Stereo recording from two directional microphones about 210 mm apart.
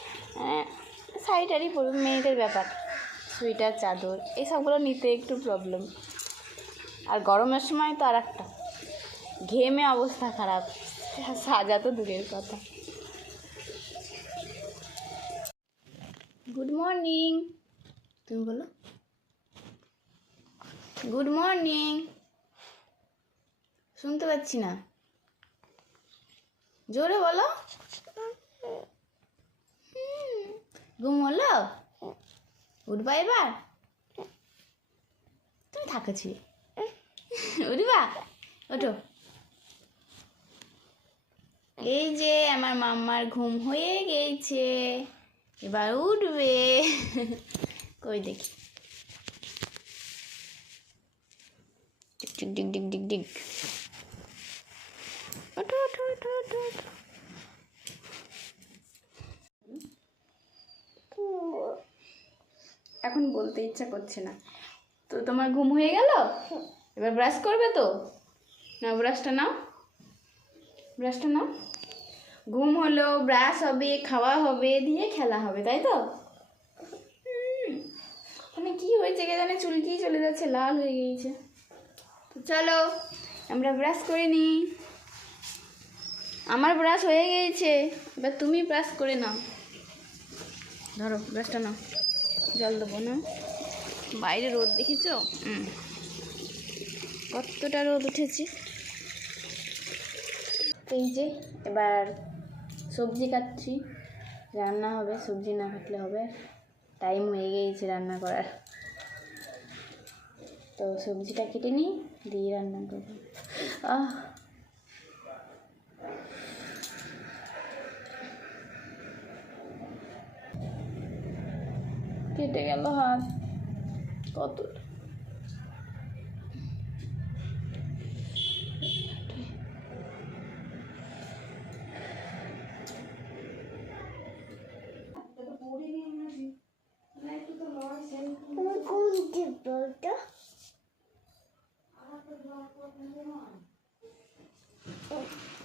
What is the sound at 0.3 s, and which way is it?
Dog, 10° left (ahead or behind).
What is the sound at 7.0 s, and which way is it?
Speech, 15° left (ahead or behind).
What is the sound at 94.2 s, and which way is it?
A woman's voice, 5° left (ahead or behind).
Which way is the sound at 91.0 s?
10° left (ahead or behind).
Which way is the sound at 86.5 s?
Centre (ahead or behind).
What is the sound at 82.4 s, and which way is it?
A woman's voice, 5° left (ahead or behind).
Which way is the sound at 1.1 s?
5° left (ahead or behind).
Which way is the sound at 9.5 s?
5° left (ahead or behind).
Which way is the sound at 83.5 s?
5° left (ahead or behind).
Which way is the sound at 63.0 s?
10° left (ahead or behind).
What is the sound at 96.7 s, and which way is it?
Water, 45° left (ahead or behind).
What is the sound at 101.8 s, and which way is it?
Speech, 10° left (ahead or behind).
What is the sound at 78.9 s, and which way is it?
A woman's voice, 5° left (ahead or behind).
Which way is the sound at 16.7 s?
15° left (ahead or behind).